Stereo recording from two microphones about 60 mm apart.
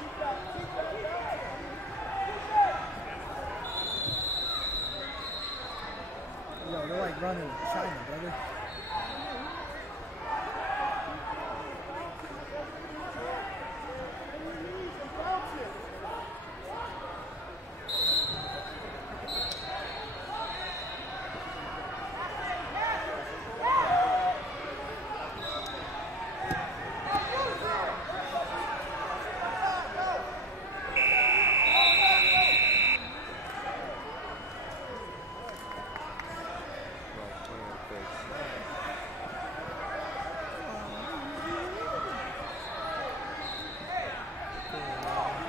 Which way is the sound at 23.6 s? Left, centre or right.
Right.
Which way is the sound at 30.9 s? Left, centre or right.
Right.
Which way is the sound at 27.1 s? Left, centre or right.
Right.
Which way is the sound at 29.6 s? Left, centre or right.
Right.